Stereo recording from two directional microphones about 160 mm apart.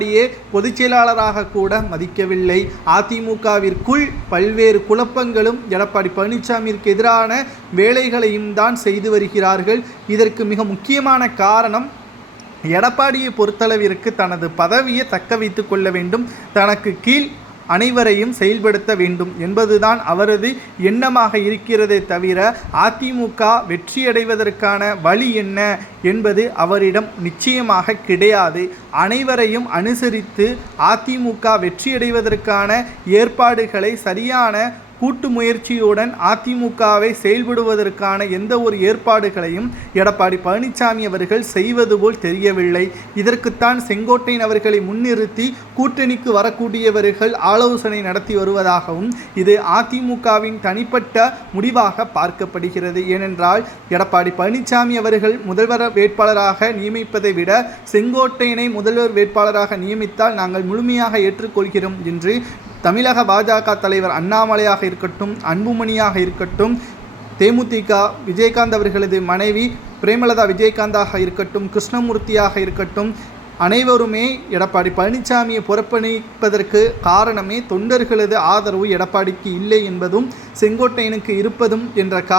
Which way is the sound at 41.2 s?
15° right (ahead or behind).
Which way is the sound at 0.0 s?
20° right (ahead or behind).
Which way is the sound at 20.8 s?
15° right (ahead or behind).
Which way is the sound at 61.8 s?
20° right (ahead or behind).